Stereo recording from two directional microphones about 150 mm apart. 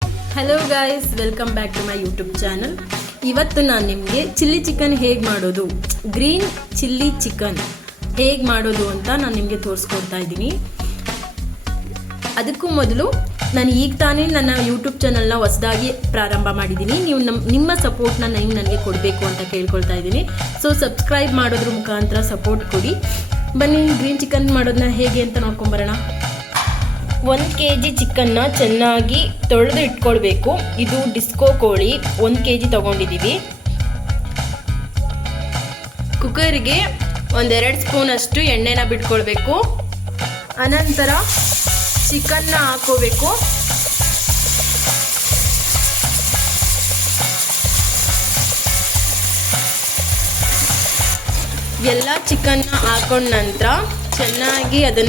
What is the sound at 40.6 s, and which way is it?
Speech, 15° right (ahead or behind).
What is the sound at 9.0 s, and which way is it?
Speech, 20° right (ahead or behind).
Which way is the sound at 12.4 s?
Centre (ahead or behind).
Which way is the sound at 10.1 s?
5° right (ahead or behind).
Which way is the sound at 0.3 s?
5° right (ahead or behind).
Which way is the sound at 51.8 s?
5° left (ahead or behind).